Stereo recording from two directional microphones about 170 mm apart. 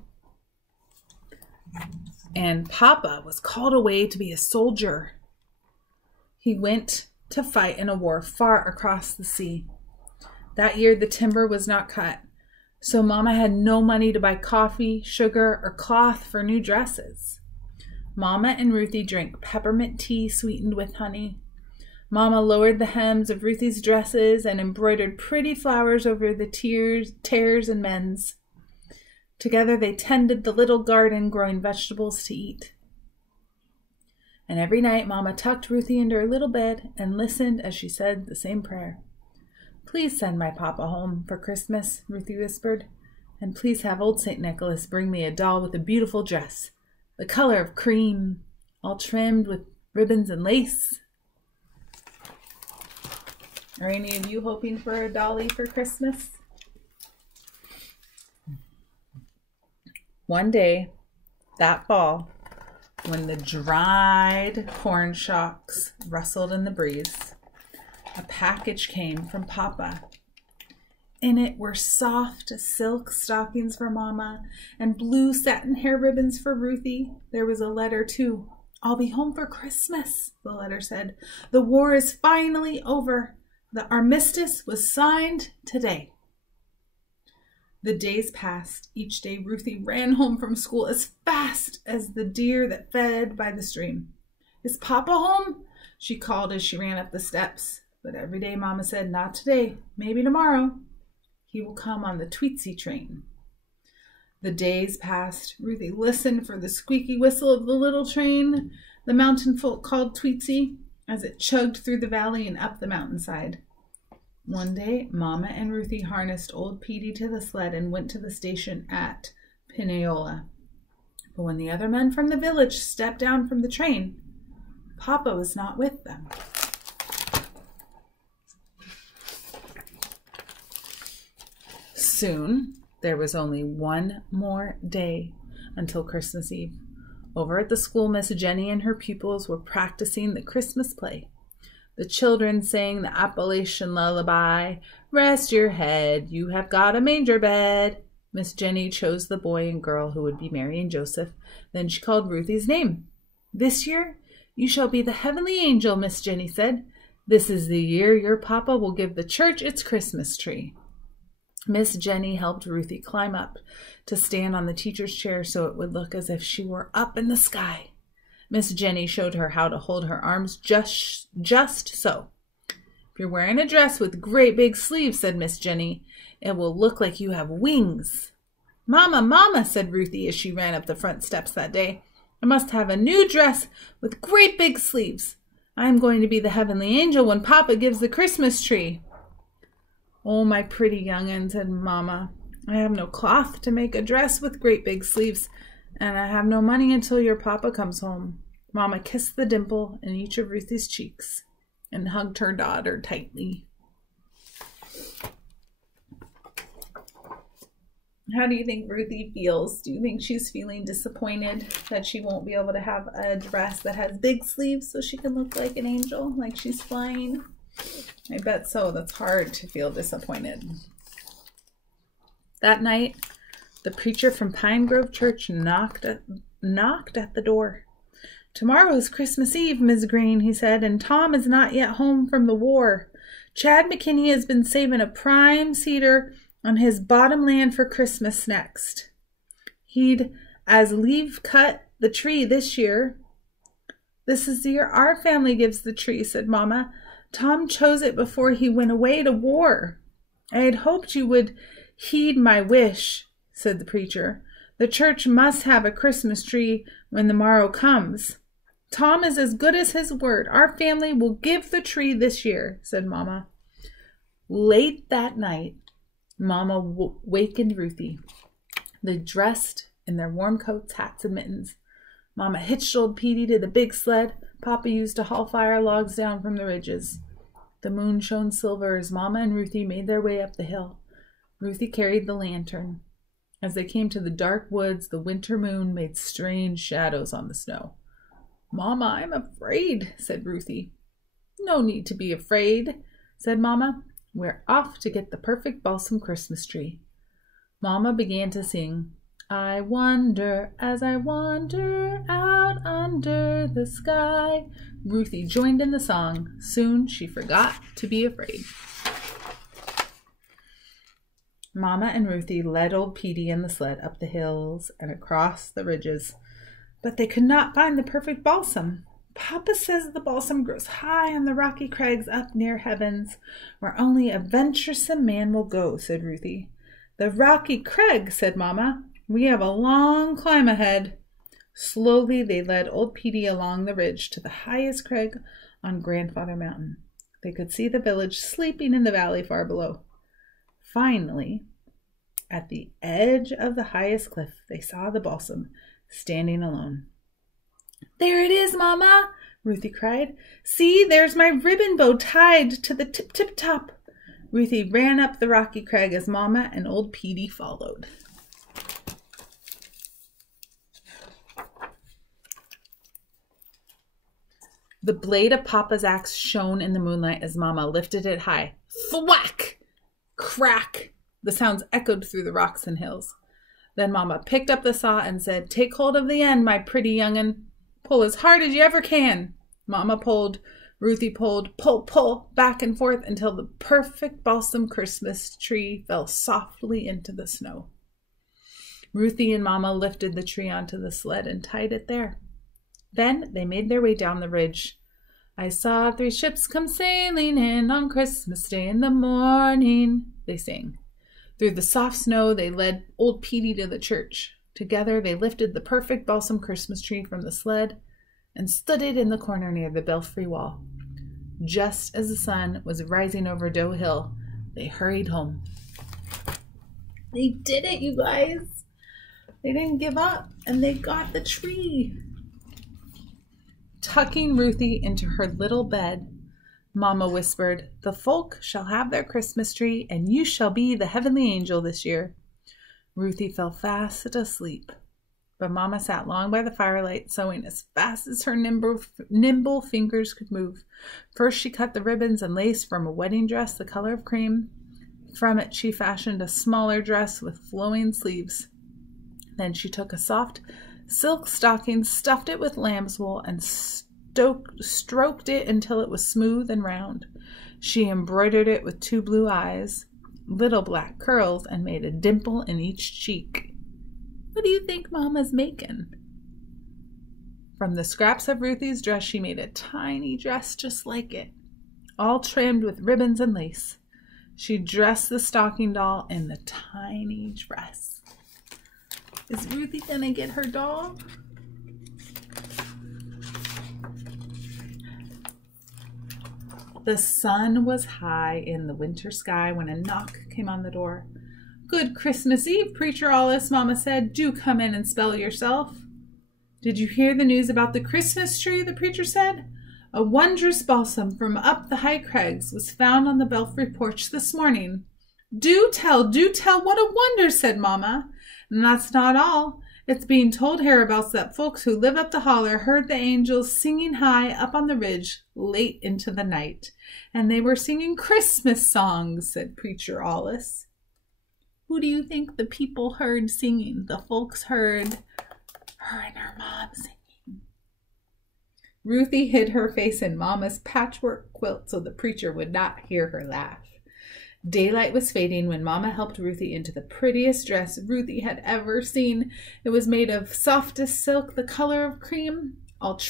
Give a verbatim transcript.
And Papa was called away to be a soldier. He went to fight in a war far across the sea. That year the timber was not cut, so Mama had no money to buy coffee, sugar, or cloth for new dresses. Mama and Ruthie drank peppermint tea sweetened with honey. Mama lowered the hems of Ruthie's dresses and embroidered pretty flowers over the tears, tears and mends. Together they tended the little garden, growing vegetables to eat. And every night Mama tucked Ruthie into her little bed and listened as she said the same prayer. "Please send my Papa home for Christmas," Ruthie whispered, "and please have old Saint Nicholas bring me a doll with a beautiful dress, the color of cream, all trimmed with ribbons and lace." Are any of you hoping for a dolly for Christmas? One day, that fall, when the dried corn shocks rustled in the breeze, a package came from Papa. In it were soft silk stockings for Mama and blue satin hair ribbons for Ruthie. There was a letter, too. "I'll be home for Christmas," the letter said. "The war is finally over. The armistice was signed today." The days passed. Each day Ruthie ran home from school as fast as the deer that fed by the stream. "Is Papa home?" she called as she ran up the steps. But every day Mama said, "Not today, maybe tomorrow. He will come on the Tweetsie train." The days passed. Ruthie listened for the squeaky whistle of the little train the mountain folk called Tweetsie as it chugged through the valley and up the mountainside. One day, Mama and Ruthie harnessed old Petey to the sled and went to the station at Pineola. But when the other men from the village stepped down from the train, Papa was not with them. Soon, there was only one more day until Christmas Eve. Over at the school, Miss Jenny and her pupils were practicing the Christmas play. The children sang the Appalachian lullaby, "Rest your head, you have got a manger bed." Miss Jenny chose the boy and girl who would be Mary and Joseph. Then she called Ruthie's name. "This year, you shall be the heavenly angel," Miss Jenny said. "This is the year your Papa will give the church its Christmas tree." Miss Jenny helped Ruthie climb up to stand on the teacher's chair so it would look as if she were up in the sky. Miss Jenny showed her how to hold her arms just, just so. "If you're wearing a dress with great big sleeves," said Miss Jenny, "it will look like you have wings." "Mama, Mama," said Ruthie as she ran up the front steps that day, "I must have a new dress with great big sleeves. I'm going to be the heavenly angel when Papa gives the Christmas tree." "Oh, my pretty young'un," said Mama, "I have no cloth to make a dress with great big sleeves, and I have no money until your Papa comes home." Mama kissed the dimple in each of Ruthie's cheeks and hugged her daughter tightly. How do you think Ruthie feels? Do you think she's feeling disappointed that she won't be able to have a dress that has big sleeves so she can look like an angel, like she's flying? I bet so. That's hard to feel disappointed. That night, the preacher from Pine Grove Church knocked at, knocked at the door. "Tomorrow is Christmas Eve, Miss Green," he said, "and Tom is not yet home from the war. Chad McKinney has been saving a prime cedar on his bottom land for Christmas next. He'd as lieve cut the tree this year." "This is the year our family gives the tree," said Mama. "Tom chose it before he went away to war." "I had hoped you would heed my wish," said the preacher. "The church must have a Christmas tree when the morrow comes." "Tom is as good as his word. Our family will give the tree this year," said Mama. Late that night, Mama wakened Ruthie. They dressed in their warm coats, hats, and mittens. Mama hitched old Petey to the big sled Papa used to haul fire logs down from the ridges. The moon shone silver as Mama and Ruthie made their way up the hill. Ruthie carried the lantern. As they came to the dark woods, the winter moon made strange shadows on the snow. "Mamma, I'm afraid," said Ruthie. "No need to be afraid," said Mamma. "We're off to get the perfect balsam Christmas tree." Mamma began to sing, "I wonder as I wander out under the sky." Ruthie joined in the song. Soon she forgot to be afraid. Mamma and Ruthie led old Petey and the sled up the hills and across the ridges, but they could not find the perfect balsam. "Papa says the balsam grows high on the rocky crags up near Heavens, where only a venturesome man will go," said Ruthie. "The rocky crags," said Mamma. "We have a long climb ahead." Slowly they led old Petey along the ridge to the highest crag on Grandfather Mountain. They could see the village sleeping in the valley far below. Finally, at the edge of the highest cliff, they saw the balsam standing alone. "There it is, Mamma!" Ruthie cried. "See, there's my ribbon bow tied to the tip-tip-top." Ruthie ran up the rocky crag as Mamma and old Petey followed. The blade of Papa's axe shone in the moonlight as Mamma lifted it high. Thwack! Crack! The sounds echoed through the rocks and hills. Then Mamma picked up the saw and said, "Take hold of the end, my pretty young'un. Pull as hard as you ever can." Mamma pulled, Ruthie pulled, pull, pull, back and forth until the perfect balsam Christmas tree fell softly into the snow. Ruthie and Mamma lifted the tree onto the sled and tied it there. Then they made their way down the ridge. "I saw three ships come sailing in on Christmas Day in the morning," they sang. Through the soft snow, they led old Petey to the church. Together, they lifted the perfect balsam Christmas tree from the sled and stood it in the corner near the belfry wall. Just as the sun was rising over Doe Hill, they hurried home. They did it, you guys. They didn't give up, and they got the tree. Tucking Ruthie into her little bed, Mamma whispered, "The folk shall have their Christmas tree, and you shall be the heavenly angel this year." Ruthie fell fast asleep, but Mamma sat long by the firelight, sewing as fast as her nimble, nimble fingers could move. First she cut the ribbons and lace from a wedding dress the color of cream. From it she fashioned a smaller dress with flowing sleeves. Then she took a soft silk stocking, stuffed it with lamb's wool, and stoked, stroked it until it was smooth and round. She embroidered it with two blue eyes, little black curls, and made a dimple in each cheek. What do you think Mama's making? From the scraps of Ruthie's dress, she made a tiny dress just like it, all trimmed with ribbons and lace. She dressed the stocking doll in the tiny dress. Is Ruthie gonna get her doll? The sun was high in the winter sky when a knock came on the door. "Good Christmas Eve, Preacher Alice," Mamma said. "Do come in and spell yourself." "Did you hear the news about the Christmas tree?" the preacher said. "A wondrous balsam from up the high crags was found on the belfry porch this morning." "Do tell, do tell, what a wonder," said Mamma. "And that's not all. It's being told hereabouts that folks who live up the holler heard the angels singing high up on the ridge late into the night. And they were singing Christmas songs," said Preacher Alice. Who do you think the people heard singing? The folks heard her and her mom singing. Ruthie hid her face in Mama's patchwork quilt so the preacher would not hear her laugh. Daylight was fading when Mamma helped Ruthie into the prettiest dress Ruthie had ever seen. It was made of softest silk, the color of cream, all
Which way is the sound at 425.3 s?
30° left (ahead or behind).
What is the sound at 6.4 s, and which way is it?
A woman's voice, 30° left (ahead or behind).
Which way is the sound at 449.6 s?
25° left (ahead or behind).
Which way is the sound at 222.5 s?
30° left (ahead or behind).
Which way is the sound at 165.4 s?
25° left (ahead or behind).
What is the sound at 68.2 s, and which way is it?
Speech, 30° left (ahead or behind).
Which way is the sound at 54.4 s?
30° left (ahead or behind).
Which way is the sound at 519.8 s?
30° left (ahead or behind).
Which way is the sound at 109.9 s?
25° left (ahead or behind).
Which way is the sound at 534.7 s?
25° left (ahead or behind).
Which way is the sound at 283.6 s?
25° left (ahead or behind).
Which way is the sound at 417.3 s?
30° left (ahead or behind).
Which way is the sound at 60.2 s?
35° left (ahead or behind).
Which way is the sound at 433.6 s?
30° left (ahead or behind).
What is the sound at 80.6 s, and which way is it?
Speech, 25° left (ahead or behind).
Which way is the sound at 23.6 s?
30° left (ahead or behind).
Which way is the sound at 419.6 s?
30° left (ahead or behind).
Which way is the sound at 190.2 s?
30° left (ahead or behind).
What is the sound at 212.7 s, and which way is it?
A woman's voice, 30° left (ahead or behind).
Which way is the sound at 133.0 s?
25° left (ahead or behind).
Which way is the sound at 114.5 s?
30° left (ahead or behind).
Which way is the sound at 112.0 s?
30° left (ahead or behind).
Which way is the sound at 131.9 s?
25° left (ahead or behind).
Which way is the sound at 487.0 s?
30° left (ahead or behind).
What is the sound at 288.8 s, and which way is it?
Speech, 30° left (ahead or behind).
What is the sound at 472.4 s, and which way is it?
Speech, 25° left (ahead or behind).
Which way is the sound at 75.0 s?
25° left (ahead or behind).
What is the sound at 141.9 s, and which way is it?
Speech, 25° left (ahead or behind).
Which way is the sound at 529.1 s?
25° left (ahead or behind).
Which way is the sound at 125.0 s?
25° left (ahead or behind).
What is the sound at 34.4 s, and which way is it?
Speech, 30° left (ahead or behind).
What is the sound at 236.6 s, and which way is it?
Speech, 35° left (ahead or behind).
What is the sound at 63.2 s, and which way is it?
Speech, 30° left (ahead or behind).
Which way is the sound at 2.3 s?
35° left (ahead or behind).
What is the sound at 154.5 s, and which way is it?
Speech, 25° left (ahead or behind).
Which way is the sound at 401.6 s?
25° left (ahead or behind).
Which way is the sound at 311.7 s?
35° left (ahead or behind).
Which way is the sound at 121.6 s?
30° left (ahead or behind).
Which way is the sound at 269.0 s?
25° left (ahead or behind).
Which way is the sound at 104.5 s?
25° left (ahead or behind).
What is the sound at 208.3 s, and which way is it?
A woman's voice, 30° left (ahead or behind).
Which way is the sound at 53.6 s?
35° left (ahead or behind).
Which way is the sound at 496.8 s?
30° left (ahead or behind).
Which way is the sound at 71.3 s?
30° left (ahead or behind).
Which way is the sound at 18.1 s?
30° left (ahead or behind).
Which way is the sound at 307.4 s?
30° left (ahead or behind).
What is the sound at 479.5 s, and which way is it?
Speech, 25° left (ahead or behind).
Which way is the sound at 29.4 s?
30° left (ahead or behind).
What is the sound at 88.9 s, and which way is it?
Speech, 25° left (ahead or behind).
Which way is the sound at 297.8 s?
25° left (ahead or behind).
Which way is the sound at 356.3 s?
35° left (ahead or behind).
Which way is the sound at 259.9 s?
30° left (ahead or behind).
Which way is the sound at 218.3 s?
30° left (ahead or behind).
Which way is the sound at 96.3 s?
30° left (ahead or behind).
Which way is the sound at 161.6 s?
25° left (ahead or behind).